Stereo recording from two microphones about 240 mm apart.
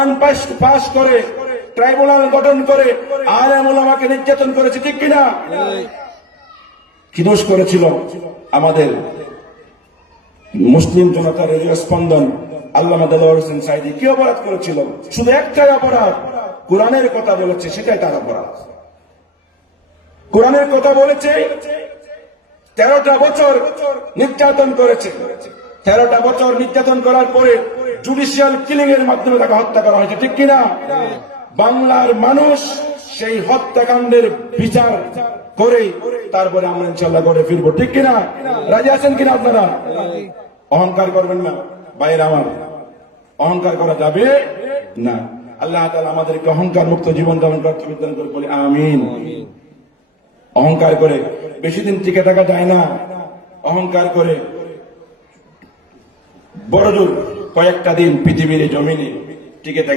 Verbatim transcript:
পাশ করে ট্রাইব্যুনাল গঠন করে আলেম ওলামাকে নির্যাতন করেছে, ঠিক কিনা? কি দোষ করেছিল আমাদের মুসলিম জনতার স্পন্দন আল্লামা দেলোয়ার হোসেন সাঈদী? কি অপরাধ করেছিল? শুধু একটাই অপরাধ, কোরআনের কথা বলেছে, সেটাই তার অপরাধ। কোরআনের কথা বলেছে, তেরোটা বছর নির্যাতন করেছে। তেরোটা বছর নির্যাতন করার পরে জুডিশিয়াল কিলিং এর মাধ্যমে তাকে হত্যা করা হয়েছে, ঠিক কিনা? বাংলার মানুষ সেই হত্যাকাণ্ডের বিচার করে তারপরে আমরা ইনশাআল্লাহ করে ফিরবো, ঠিক কিনা? রাজি আছেন কিনা আপনারা? অহংকার করবেন না ভাইয়েরা আমার, অহংকার করা যাবে না। আল্লাহ তাআলা আমাদেরকে অহংকার মুক্ত জীবন যাপন করতে বিধান করে বলি আমিন। অহংকার করে বেশি দিন টিকে থাকা যায় না। অহংকার করে বড়জোর কয়েকটা দিন পৃথিবীর জমিনে টিকে থাকে।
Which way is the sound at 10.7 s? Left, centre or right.
Left.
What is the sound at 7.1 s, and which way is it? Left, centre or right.
A man's voice, left.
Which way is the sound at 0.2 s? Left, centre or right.
Left.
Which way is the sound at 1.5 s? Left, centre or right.
Left.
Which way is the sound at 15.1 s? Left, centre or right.
Left.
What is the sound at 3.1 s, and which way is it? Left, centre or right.
A man's voice, left.